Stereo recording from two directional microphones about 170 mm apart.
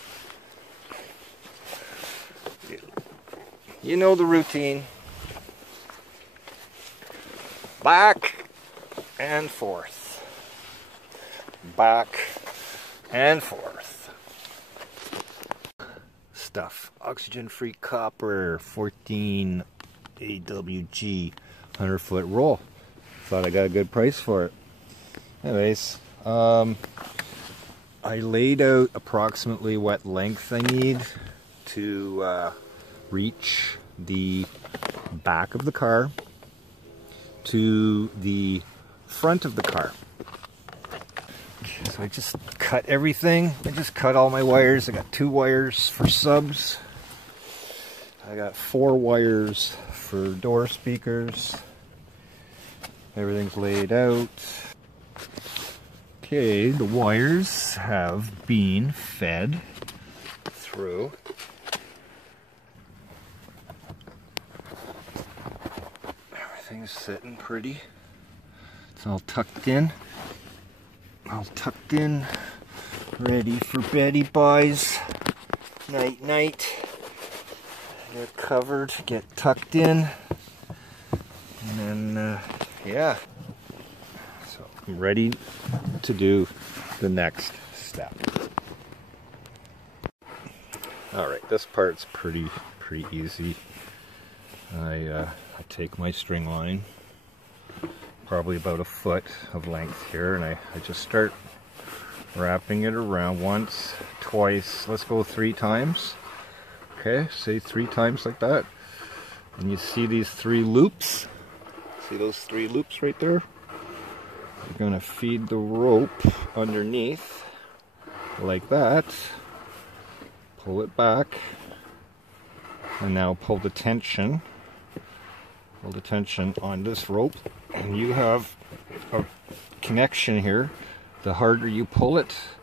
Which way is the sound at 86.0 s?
30° right (ahead or behind).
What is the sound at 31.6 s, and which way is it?
Speech, 20° right (ahead or behind).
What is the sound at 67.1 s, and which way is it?
Speech, 5° left (ahead or behind).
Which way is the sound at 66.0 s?
30° right (ahead or behind).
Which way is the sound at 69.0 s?
Centre (ahead or behind).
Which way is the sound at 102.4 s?
15° right (ahead or behind).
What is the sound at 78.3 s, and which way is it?
Speech, 15° right (ahead or behind).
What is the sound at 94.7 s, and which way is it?
Speech, 30° right (ahead or behind).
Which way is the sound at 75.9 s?
30° right (ahead or behind).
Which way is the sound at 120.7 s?
40° right (ahead or behind).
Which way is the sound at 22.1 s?
20° right (ahead or behind).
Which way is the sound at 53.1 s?
10° right (ahead or behind).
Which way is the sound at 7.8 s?
10° right (ahead or behind).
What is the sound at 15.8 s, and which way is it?
Speech, 15° right (ahead or behind).